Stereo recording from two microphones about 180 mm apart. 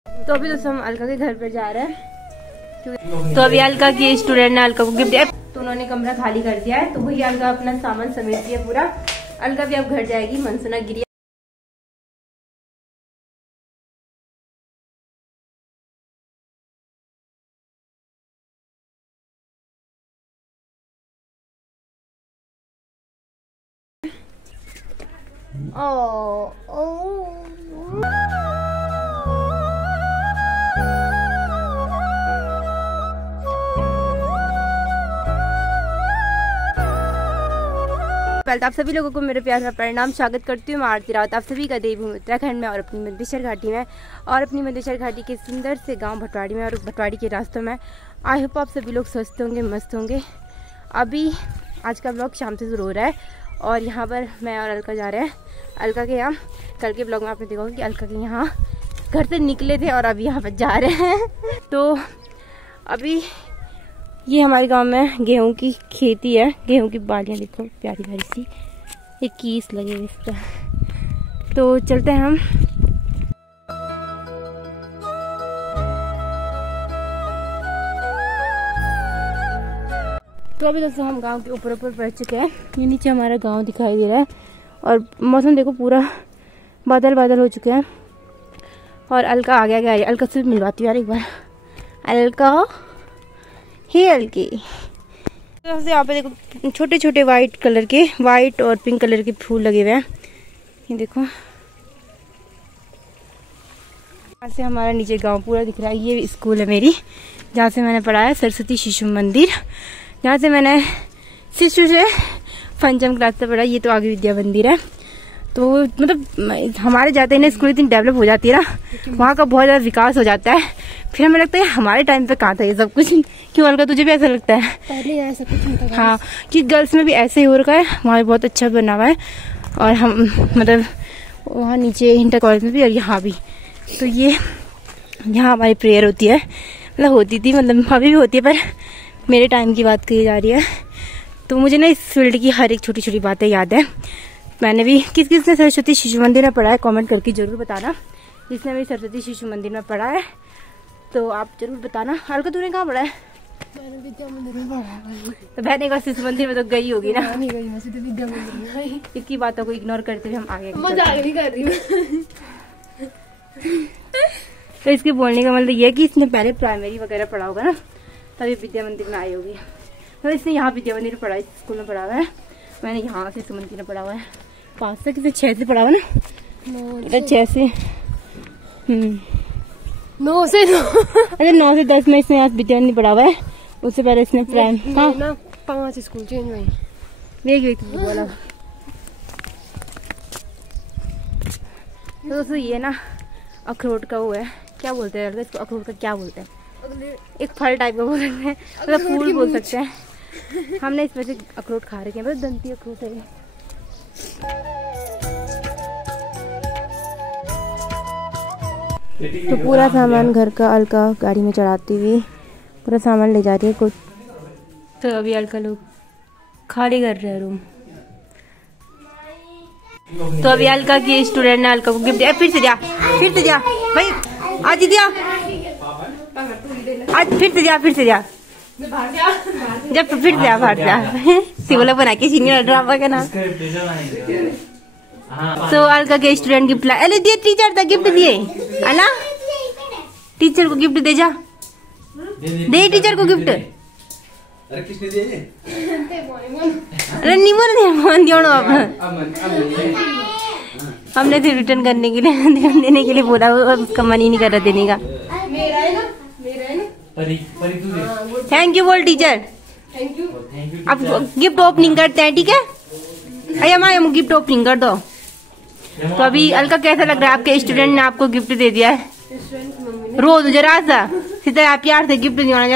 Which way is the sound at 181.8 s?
35° right (ahead or behind).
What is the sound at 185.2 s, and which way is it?
A woman's voice, 5° left (ahead or behind).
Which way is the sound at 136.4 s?
5° right (ahead or behind).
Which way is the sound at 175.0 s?
75° right (ahead or behind).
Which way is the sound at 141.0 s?
5° left (ahead or behind).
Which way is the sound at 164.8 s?
5° right (ahead or behind).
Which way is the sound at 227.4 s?
10° right (ahead or behind).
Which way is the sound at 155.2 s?
10° right (ahead or behind).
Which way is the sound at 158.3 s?
10° right (ahead or behind).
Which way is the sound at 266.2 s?
5° right (ahead or behind).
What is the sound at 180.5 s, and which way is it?
Speech, centre (ahead or behind).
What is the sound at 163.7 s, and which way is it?
Speech, 75° right (ahead or behind).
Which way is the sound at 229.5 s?
Centre (ahead or behind).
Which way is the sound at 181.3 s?
45° right (ahead or behind).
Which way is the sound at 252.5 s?
10° right (ahead or behind).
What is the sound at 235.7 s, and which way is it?
A woman's voice, centre (ahead or behind).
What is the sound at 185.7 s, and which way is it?
Speech, 10° right (ahead or behind).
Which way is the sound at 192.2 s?
5° right (ahead or behind).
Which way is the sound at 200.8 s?
5° right (ahead or behind).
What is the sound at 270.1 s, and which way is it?
A woman's voice, centre (ahead or behind).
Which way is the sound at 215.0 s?
Centre (ahead or behind).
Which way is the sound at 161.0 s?
35° left (ahead or behind).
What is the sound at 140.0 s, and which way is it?
Speech, 30° left (ahead or behind).